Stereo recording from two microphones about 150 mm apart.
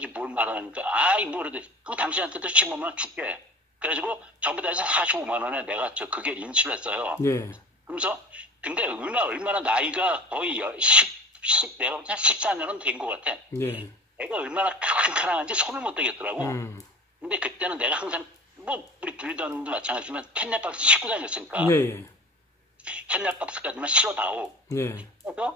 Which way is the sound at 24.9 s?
10° right (ahead or behind).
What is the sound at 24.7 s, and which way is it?
Speech, 15° left (ahead or behind).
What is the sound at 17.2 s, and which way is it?
Speech, 10° right (ahead or behind).